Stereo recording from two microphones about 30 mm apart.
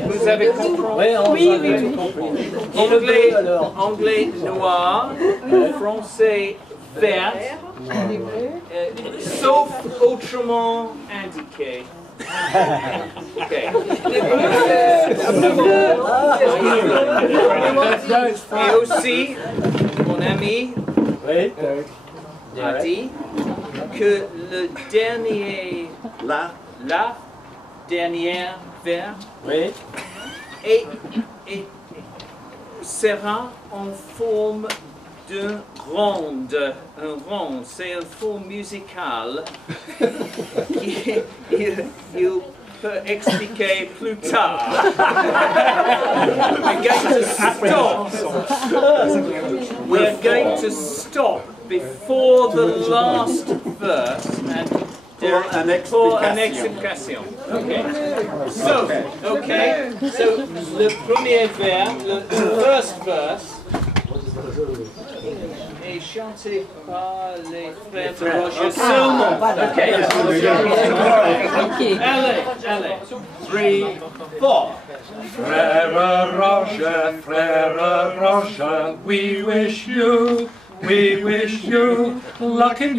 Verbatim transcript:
Vous avez compris? Oui, oui, oui. Anglais, anglais noir, français vert, euh, sauf autrement indiqué. Ok. Et aussi, mon ami a dit que le dernier, la, la dernière vers oui. et, et sera en forme d'un ronde, un rond, c'est une forme musicale qu'il il, il peut expliquer plus tard. We're going to stop. We're going to stop before the last verse and for an explication. Okay. So, okay. So le premier vers, le first verse, est chanté par les frères de Roger seulement. Okay. Allez, allez. Three, four. Frère Roger, frère Roger, we wish you, we wish you luck in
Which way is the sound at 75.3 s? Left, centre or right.
Centre.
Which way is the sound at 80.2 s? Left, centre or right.
Left.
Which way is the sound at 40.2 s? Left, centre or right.
Centre.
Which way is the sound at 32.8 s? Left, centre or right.
Centre.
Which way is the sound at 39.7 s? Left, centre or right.
Centre.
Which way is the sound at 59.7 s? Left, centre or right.
Centre.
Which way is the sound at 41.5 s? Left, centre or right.
Centre.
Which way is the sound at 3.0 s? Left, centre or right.
Centre.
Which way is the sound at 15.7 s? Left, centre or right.
Centre.